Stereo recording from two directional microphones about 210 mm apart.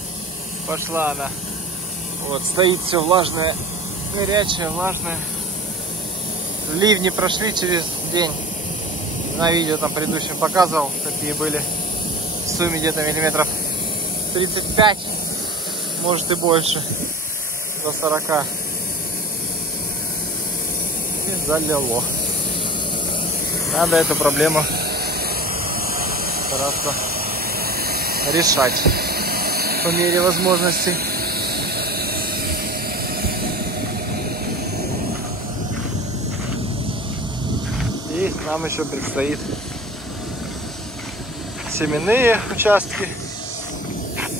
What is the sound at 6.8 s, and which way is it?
Speech, 20° right (ahead or behind).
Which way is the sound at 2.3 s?
25° right (ahead or behind).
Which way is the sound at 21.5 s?
10° right (ahead or behind).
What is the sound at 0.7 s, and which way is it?
Speech, 10° right (ahead or behind).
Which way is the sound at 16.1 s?
20° right (ahead or behind).